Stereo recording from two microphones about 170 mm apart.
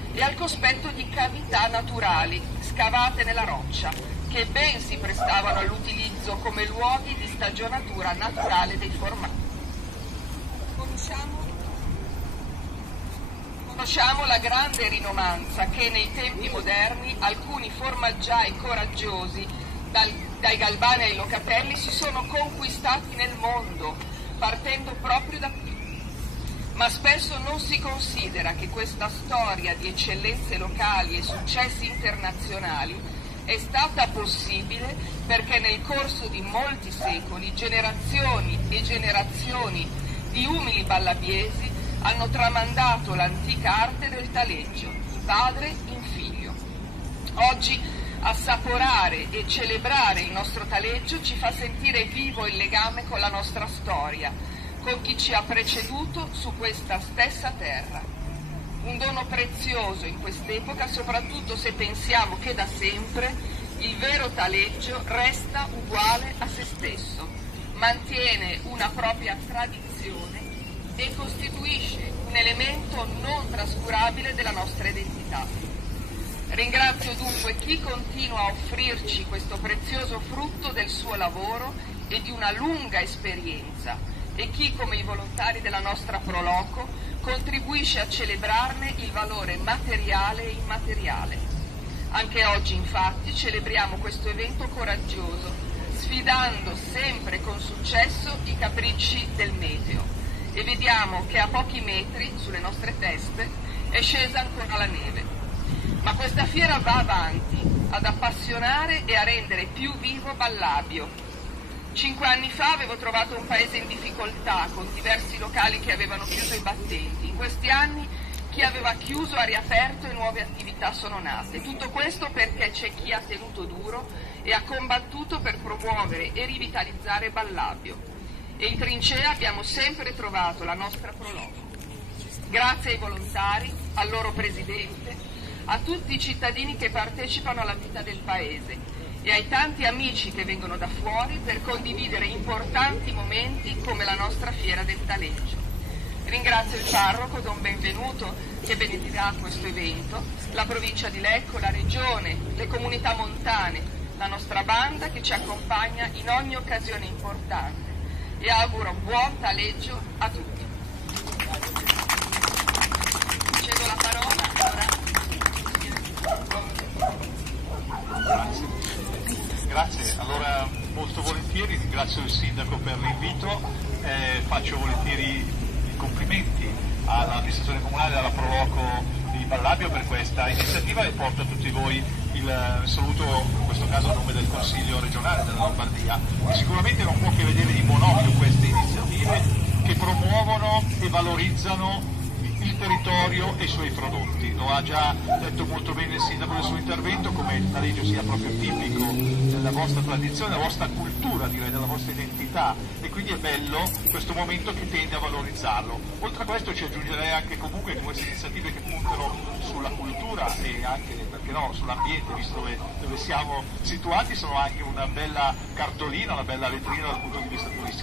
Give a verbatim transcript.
e al cospetto di cavità naturali scavate nella roccia, che ben si prestavano all'utilizzo come luoghi di stagionatura naturale dei formati. Conosciamo, conosciamo la grande rinomanza che nei tempi moderni alcuni formaggiai coraggiosi, dal, dai Galbani ai Locatelli, si sono conquistati nel mondo, partendo proprio da qui. Ma spesso non si considera che questa storia di eccellenze locali e successi internazionali è stata possibile perché nel corso di molti secoli generazioni e generazioni di umili ballabiesi hanno tramandato l'antica arte del taleggio, di padre in figlio. Oggi assaporare e celebrare il nostro taleggio ci fa sentire vivo il legame con la nostra storia, con chi ci ha preceduto su questa stessa terra. Un dono prezioso in quest'epoca, soprattutto se pensiamo che da sempre il vero taleggio resta uguale a se stesso, mantiene una propria tradizione e costituisce un elemento non trascurabile della nostra identità. Ringrazio dunque chi continua a offrirci questo prezioso frutto del suo lavoro e di una lunga esperienza, e chi, come i volontari della nostra Proloco, contribuisce a celebrarne il valore materiale e immateriale. Anche oggi, infatti, celebriamo questo evento coraggioso, sfidando sempre con successo i capricci del meteo, e vediamo che a pochi metri, sulle nostre teste, è scesa ancora la neve. Ma questa fiera va avanti, ad appassionare e a rendere più vivo Ballabio. Cinque anni fa avevo trovato un paese in difficoltà, con diversi locali che avevano chiuso i battenti. In questi anni chi aveva chiuso ha riaperto e nuove attività sono nate. Tutto questo perché c'è chi ha tenuto duro e ha combattuto per promuovere e rivitalizzare Ballabio. E in trincea abbiamo sempre trovato la nostra Proloco. Grazie ai volontari, al loro presidente, a tutti i cittadini che partecipano alla vita del paese e ai tanti amici che vengono da fuori per condividere importanti momenti come la nostra Fiera del Taleggio. Ringrazio il parroco Don Benvenuto che benedirà questo evento, la provincia di Lecco, la regione, le comunità montane, la nostra banda che ci accompagna in ogni occasione importante e auguro buon taleggio a tutti. Cedo la parola ora. Grazie, allora molto volentieri, ringrazio il Sindaco per l'invito, eh, faccio volentieri i complimenti all'amministrazione comunale e alla Proloco di Ballabio per questa iniziativa e porto a tutti voi il saluto, in questo caso a nome del Consiglio regionale della Lombardia. E sicuramente non può che vedere di buon occhio queste iniziative che promuovono e valorizzano il territorio e i suoi prodotti. Lo ha già detto molto bene il Sindaco nel suo intervento, come il taleggio sia proprio tipico della vostra tradizione, della vostra cultura, direi, della vostra identità, e quindi è bello questo momento che tende a valorizzarlo. Oltre a questo ci aggiungerei anche comunque che queste iniziative che puntano sulla cultura e anche, perché no, sull'ambiente, visto dove, dove siamo situati, sono anche una bella cartolina, una bella vetrina dal punto di vista turistico.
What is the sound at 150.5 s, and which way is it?
Speech, 5° right (ahead or behind).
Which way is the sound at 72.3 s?
Centre (ahead or behind).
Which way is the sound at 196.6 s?
Centre (ahead or behind).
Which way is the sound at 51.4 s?
5° left (ahead or behind).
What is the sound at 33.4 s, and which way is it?
Speech, centre (ahead or behind).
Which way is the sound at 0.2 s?
5° left (ahead or behind).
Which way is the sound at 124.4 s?
5° right (ahead or behind).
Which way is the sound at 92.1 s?
Centre (ahead or behind).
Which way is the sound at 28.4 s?
Centre (ahead or behind).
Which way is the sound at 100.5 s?
Centre (ahead or behind).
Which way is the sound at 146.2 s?
5° right (ahead or behind).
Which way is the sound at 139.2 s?
Centre (ahead or behind).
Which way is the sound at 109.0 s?
5° right (ahead or behind).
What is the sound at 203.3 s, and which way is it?
Speech, 5° right (ahead or behind).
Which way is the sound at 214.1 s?
Centre (ahead or behind).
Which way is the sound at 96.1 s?
Centre (ahead or behind).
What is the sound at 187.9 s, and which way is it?
Speech, centre (ahead or behind).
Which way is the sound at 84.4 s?
Centre (ahead or behind).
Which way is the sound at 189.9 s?
Centre (ahead or behind).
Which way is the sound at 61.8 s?
Centre (ahead or behind).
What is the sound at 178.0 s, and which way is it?
Speech, 5° right (ahead or behind).